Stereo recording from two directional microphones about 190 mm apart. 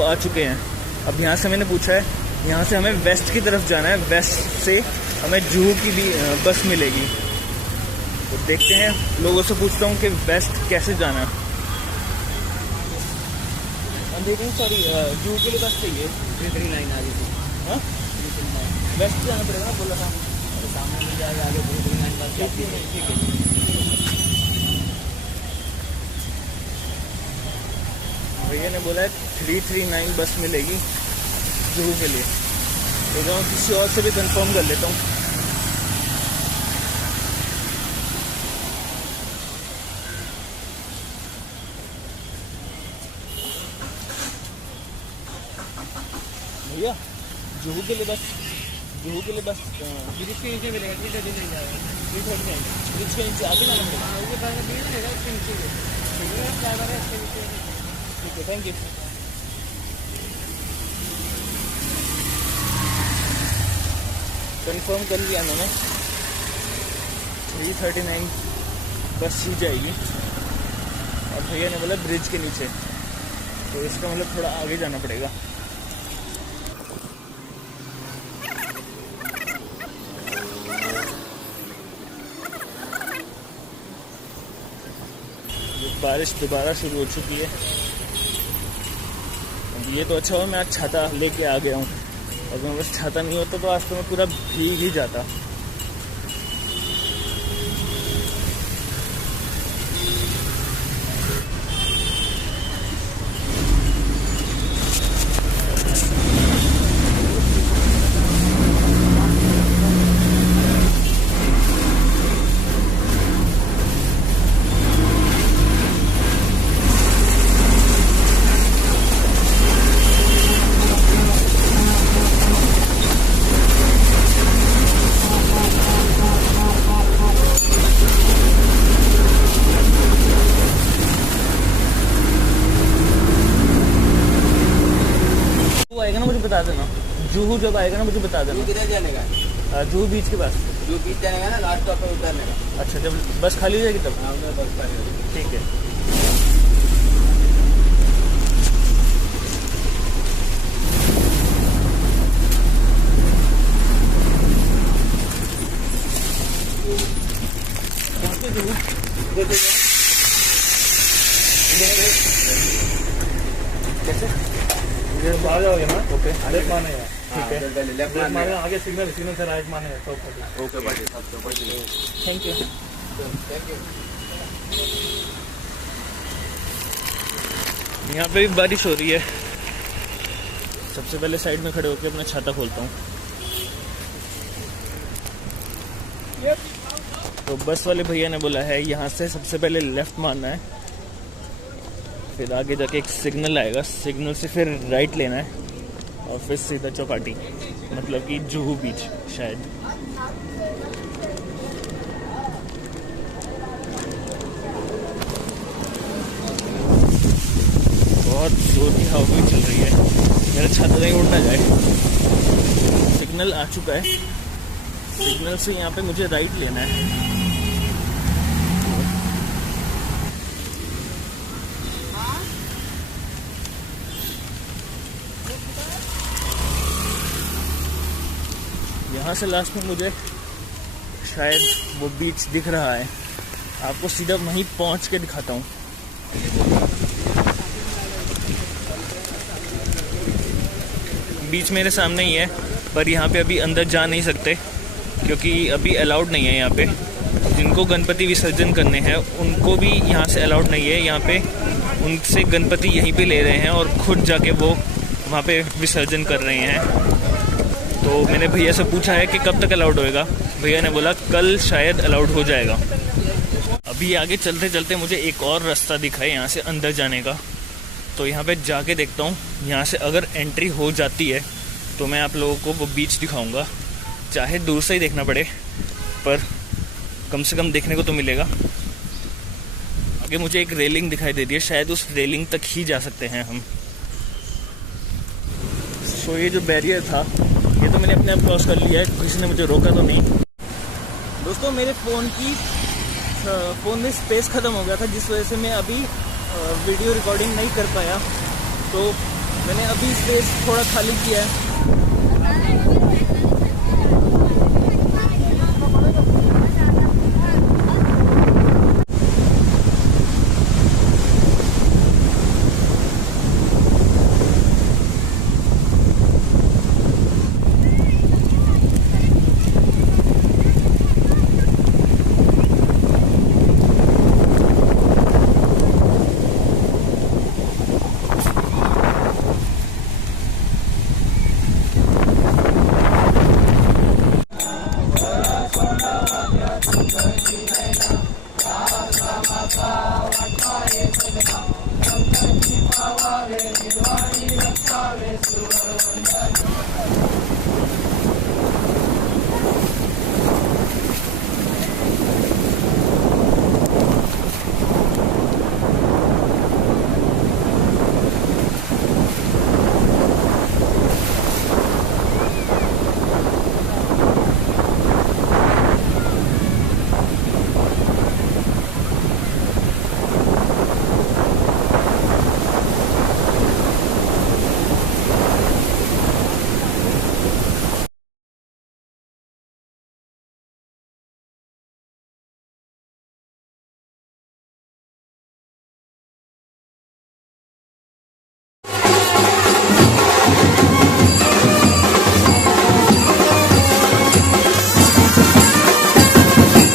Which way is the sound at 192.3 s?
15° left (ahead or behind).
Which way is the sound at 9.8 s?
10° left (ahead or behind).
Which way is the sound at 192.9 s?
5° left (ahead or behind).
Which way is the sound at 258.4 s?
Centre (ahead or behind).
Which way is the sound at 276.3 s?
10° left (ahead or behind).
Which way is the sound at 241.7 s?
5° right (ahead or behind).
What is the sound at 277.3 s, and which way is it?
Speech, centre (ahead or behind).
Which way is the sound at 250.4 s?
Centre (ahead or behind).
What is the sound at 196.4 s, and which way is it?
Speech, 20° left (ahead or behind).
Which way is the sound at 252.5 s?
Centre (ahead or behind).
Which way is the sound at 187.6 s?
10° left (ahead or behind).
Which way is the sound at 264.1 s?
5° right (ahead or behind).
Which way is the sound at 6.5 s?
10° left (ahead or behind).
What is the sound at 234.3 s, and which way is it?
Speech, 25° left (ahead or behind).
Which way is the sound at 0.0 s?
5° left (ahead or behind).